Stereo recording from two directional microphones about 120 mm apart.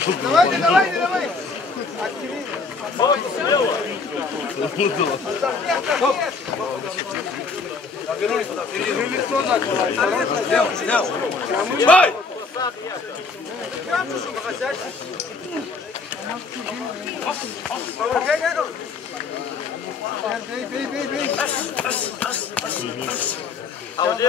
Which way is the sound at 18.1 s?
5° left (ahead or behind).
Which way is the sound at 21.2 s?
10° left (ahead or behind).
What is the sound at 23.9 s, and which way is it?
Speech, 30° left (ahead or behind).